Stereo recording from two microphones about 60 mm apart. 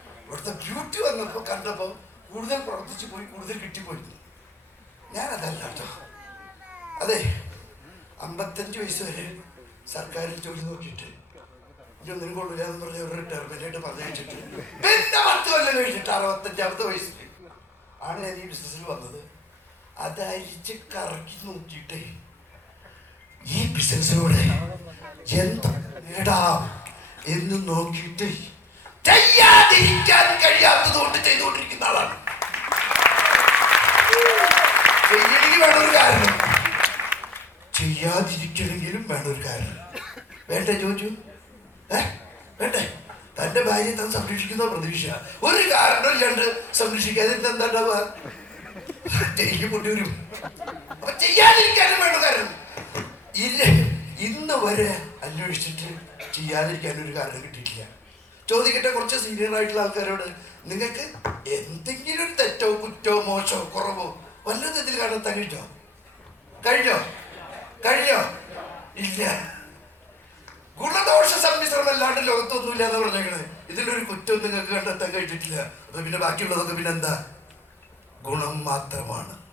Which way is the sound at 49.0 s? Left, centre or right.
Left.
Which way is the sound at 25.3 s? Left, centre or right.
Left.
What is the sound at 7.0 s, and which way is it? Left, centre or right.
A man's voice, left.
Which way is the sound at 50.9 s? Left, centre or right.
Left.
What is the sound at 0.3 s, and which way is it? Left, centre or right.
A man's voice, left.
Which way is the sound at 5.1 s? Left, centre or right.
Left.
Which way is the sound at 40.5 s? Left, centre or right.
Left.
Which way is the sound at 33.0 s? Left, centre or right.
Left.